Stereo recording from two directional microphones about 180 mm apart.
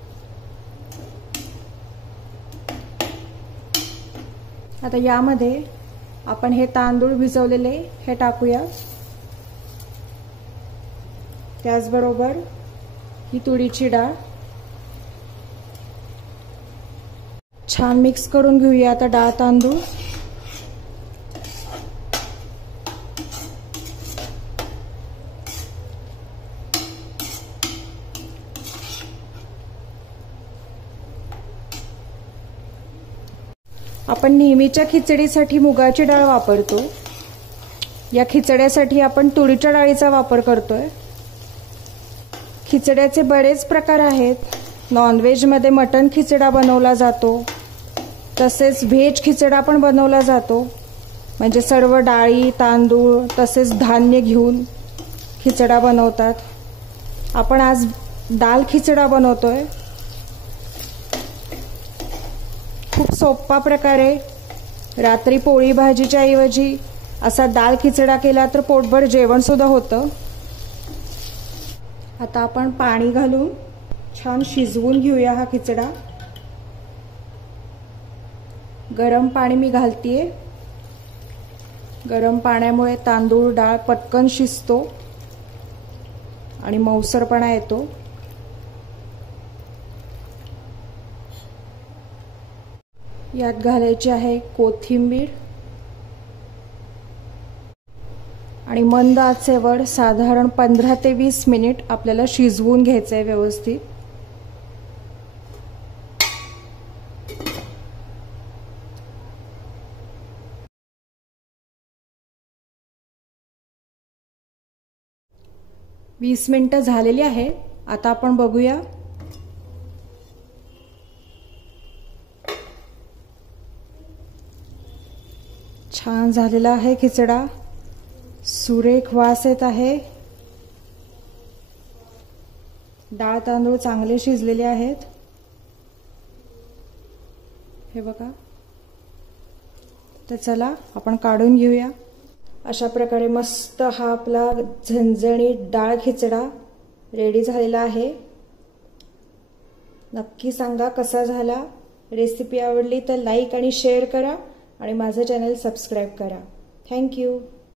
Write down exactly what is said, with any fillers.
आता यामध्ये आपण हे तांदूळ भिजवलेले हे टाकूया, त्याचबरोबर ही तुरीची डाळ छान मिक्स करून घेऊया। आता डाळ तांदूळ आपण नेहमीच्या खिचडीसाठी मुगाची डाळ वापरतो, या खिचड्यासाठी आपण तुरीच्या डाळीचा वापर करतोय। खिचड्याचे बरेच प्रकार आहेत, नॉनव्हेज मध्ये मटन खिचडा बनवला जातो, तसेच व्हेज खिचडा पण बनवला जातो, म्हणजे सर्व डाळी तांदूळ तसेच धान्य घेऊन खिचडा बनवतात। आपण आज दाल खिचडा बनवतोय। खूप सोपा प्रकार आहे। रात्री पोळी भाजीच्या ऐवजी असा दाल खिचडा केला तर पोटभर जेवण सुद्धा होतं। आता आपण पाणी घालून छान शिजवून घेऊया हा खिचडा। गरम पाणी मी घालतीये, गरम पाण्यामुळे तांदूळ डाळ पटकन शिजतो आणि मऊसरपणा येतो। यात घालायची आहे कोथिंबीर आणि मंद आचेवर साधारण पंधरा ते वीस मिनिट आपल्याला शिजवून घ्यायचं आहे व्यवस्थित। वीस मिनिटं झालेली आहे। आता आपण बघूया छान झालेला आहे खिचडा, सुरेख वास येत आहे। डाळ तांदूळ चांगले शिजलेले आहेत, हे बघा। तर चला आपण काढून घेऊया। अशा प्रकारे मस्त हा आपला झणझणीत डाळ खिचडा रेडी झालेला आहे। नक्की सांगा कसा झाला। रेसिपी आवडली तर लाईक आणि शेअर करा आणि माझं चॅनल सबस्क्राइब करा। थँक्यू।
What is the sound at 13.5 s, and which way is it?
A woman's voice, 55° right (ahead or behind).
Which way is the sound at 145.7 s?
25° right (ahead or behind).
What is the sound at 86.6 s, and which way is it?
Speech, 50° right (ahead or behind).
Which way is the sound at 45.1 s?
50° right (ahead or behind).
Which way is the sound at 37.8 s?
55° right (ahead or behind).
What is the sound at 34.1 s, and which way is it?
Speech, 55° right (ahead or behind).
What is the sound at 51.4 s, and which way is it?
Speech, 45° right (ahead or behind).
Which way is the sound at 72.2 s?
55° right (ahead or behind).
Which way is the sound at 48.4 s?
50° right (ahead or behind).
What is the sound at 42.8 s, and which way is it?
Speech, 45° right (ahead or behind).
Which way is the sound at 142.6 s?
25° right (ahead or behind).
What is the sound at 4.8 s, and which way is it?
A woman's voice, 55° right (ahead or behind).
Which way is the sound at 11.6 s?
45° right (ahead or behind).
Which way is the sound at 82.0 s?
55° right (ahead or behind).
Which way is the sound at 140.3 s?
50° right (ahead or behind).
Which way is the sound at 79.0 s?
55° right (ahead or behind).